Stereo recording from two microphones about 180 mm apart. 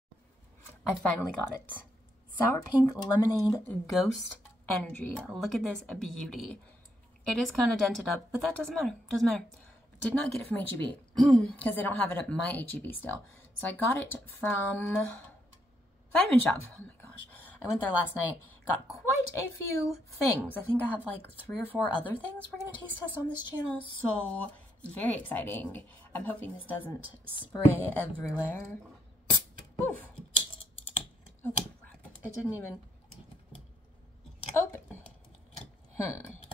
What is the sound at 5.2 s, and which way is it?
A woman's voice, centre (ahead or behind).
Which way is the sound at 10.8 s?
5° left (ahead or behind).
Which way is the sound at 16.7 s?
10° left (ahead or behind).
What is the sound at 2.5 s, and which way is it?
A woman's voice, 15° left (ahead or behind).